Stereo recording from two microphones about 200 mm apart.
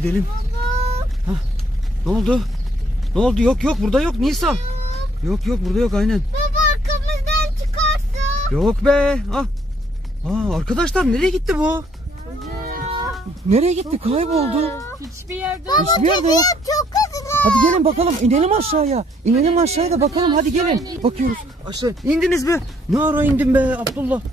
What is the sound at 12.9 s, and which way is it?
Speech, 25° right (ahead or behind).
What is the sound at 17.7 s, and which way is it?
Speech, 30° right (ahead or behind).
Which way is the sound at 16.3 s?
20° left (ahead or behind).